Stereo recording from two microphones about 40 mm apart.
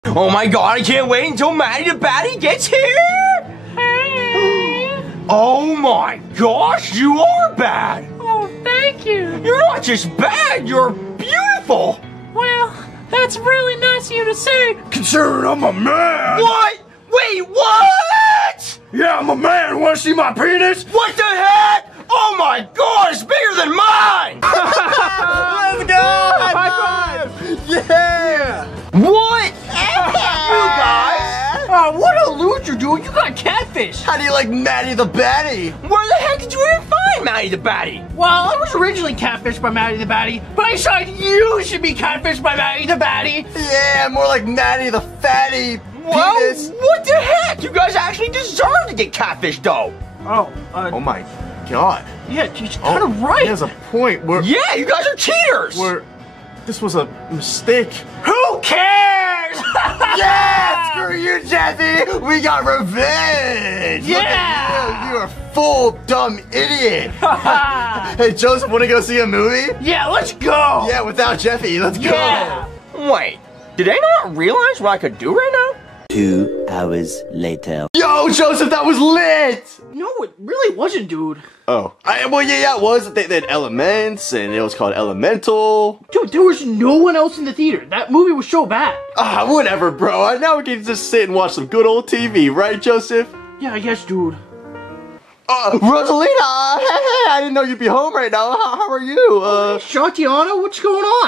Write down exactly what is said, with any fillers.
Oh my god, I can't wait until Maddie the Baddie gets here! Oh my gosh, you are bad! Oh, thank you! You're not just bad, you're beautiful! Well, that's really nice of you to say, considering I'm a man! What? Wait, what? Yeah, I'm a man. Wanna see my penis? What the heck? Oh my god, it's bigger than mine! Let's go! High five! Yeah! What? You guys! Oh, what a loser, dude! You got catfish! How do you like Maddie the Baddie? Where the heck did you even find Maddie the Baddie? Well, I was originally catfished by Maddie the Baddie, but I decided you should be catfished by Maddie the Baddie! Yeah, more like Maddie the Fatty! Well, penis. What the heck? You guys actually deserve to get catfished, though! Oh, uh... Oh my god. Yeah, you're kind of oh, right! There's a point where... Yeah, you guys are cheaters! Where... This was a mistake. Who cares? Yeah! Screw you, Jesse! We got revenge! Yeah! Look at you! You're a full dumb idiot! Hey, Joseph, wanna go see a movie? Yeah, let's go! Yeah, without Jeffy, let's yeah. go! Wait, did I not realize what I could do right now? Two hours later. Yo, Joseph, that was lit! No, it really wasn't, dude. Oh. I, well, yeah, yeah, it was. They, they had Elements, and it was called Elemental. Dude, there was no one else in the theater. That movie was so bad. Ah, whatever, bro. Now we can just sit and watch some good old T V, right, Joseph? Yeah, I guess, dude. Uh, Rosalina! Hey, hey, I didn't know you'd be home right now. How, how are you? Uh, hey, Shatiana, what's going on?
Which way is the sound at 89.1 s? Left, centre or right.
Left.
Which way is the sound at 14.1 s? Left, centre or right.
Left.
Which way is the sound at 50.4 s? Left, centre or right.
Centre.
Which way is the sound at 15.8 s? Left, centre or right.
Left.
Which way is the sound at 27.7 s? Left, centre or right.
Left.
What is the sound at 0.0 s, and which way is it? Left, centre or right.
Speech, centre.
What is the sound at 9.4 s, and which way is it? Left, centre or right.
A man's voice, right.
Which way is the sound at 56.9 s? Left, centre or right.
Left.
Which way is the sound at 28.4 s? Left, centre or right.
Right.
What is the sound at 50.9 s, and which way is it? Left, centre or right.
Speech, left.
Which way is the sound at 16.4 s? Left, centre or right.
Centre.